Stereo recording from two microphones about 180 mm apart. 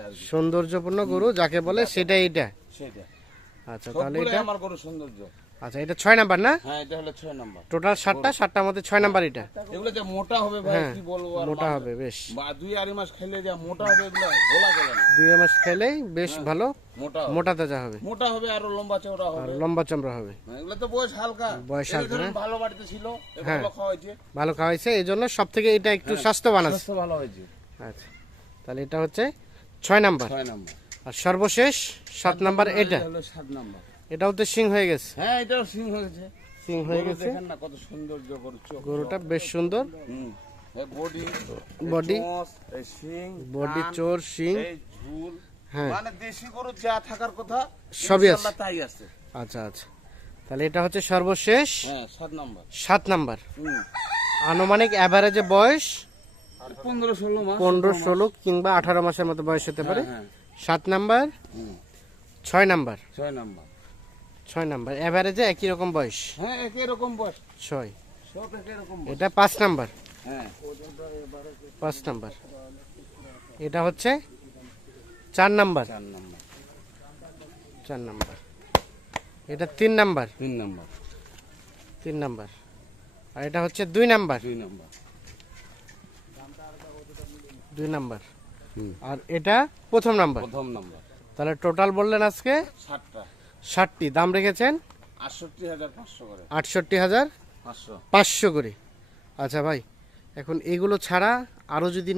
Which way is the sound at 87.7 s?
5° right (ahead or behind).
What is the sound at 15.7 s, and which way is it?
Speech, 5° right (ahead or behind).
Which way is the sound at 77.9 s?
Centre (ahead or behind).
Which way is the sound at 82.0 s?
5° right (ahead or behind).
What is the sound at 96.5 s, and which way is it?
A man's voice, centre (ahead or behind).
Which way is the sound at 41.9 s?
Centre (ahead or behind).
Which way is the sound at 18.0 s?
35° left (ahead or behind).